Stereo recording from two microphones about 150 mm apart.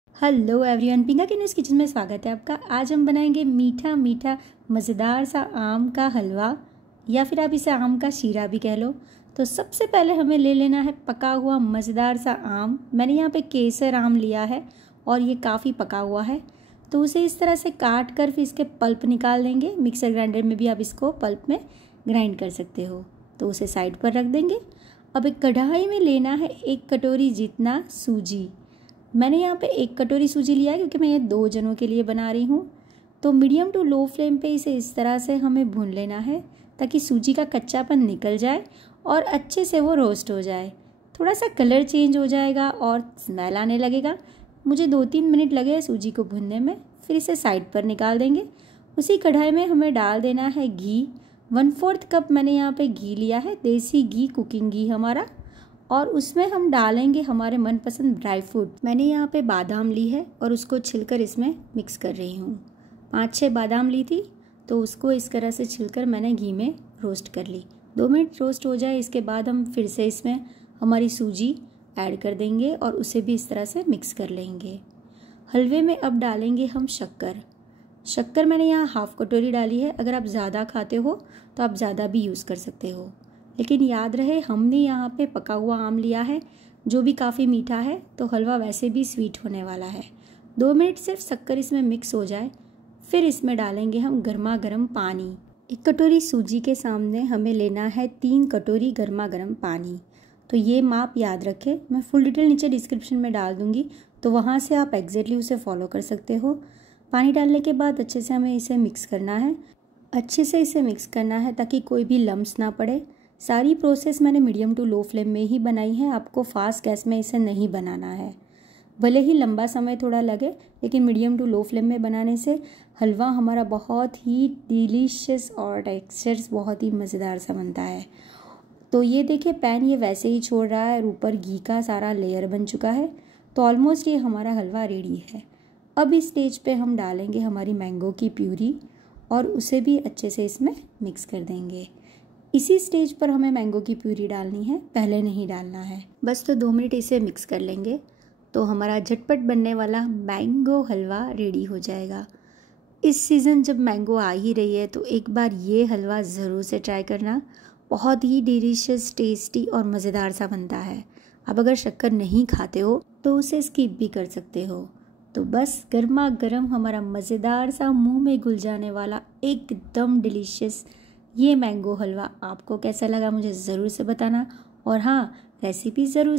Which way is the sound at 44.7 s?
35° right (ahead or behind).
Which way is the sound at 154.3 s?
60° right (ahead or behind).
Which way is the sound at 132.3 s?
35° right (ahead or behind).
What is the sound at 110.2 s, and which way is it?
A woman's voice, 45° right (ahead or behind).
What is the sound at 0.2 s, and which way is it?
A woman's voice, 45° right (ahead or behind).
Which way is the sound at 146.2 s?
50° right (ahead or behind).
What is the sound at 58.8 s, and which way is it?
A woman's voice, 50° right (ahead or behind).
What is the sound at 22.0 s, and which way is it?
A woman's voice, 40° right (ahead or behind).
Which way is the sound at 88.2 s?
40° right (ahead or behind).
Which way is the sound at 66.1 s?
45° right (ahead or behind).